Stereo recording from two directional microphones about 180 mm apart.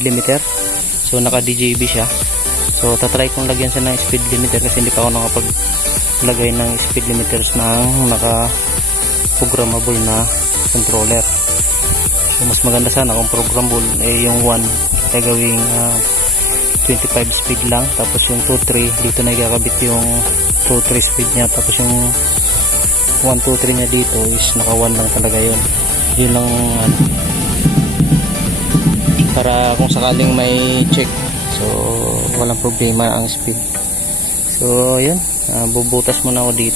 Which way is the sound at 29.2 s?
35° right (ahead or behind).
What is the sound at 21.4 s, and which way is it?
Speech, 15° right (ahead or behind).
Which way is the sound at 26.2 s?
30° right (ahead or behind).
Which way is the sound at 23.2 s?
20° right (ahead or behind).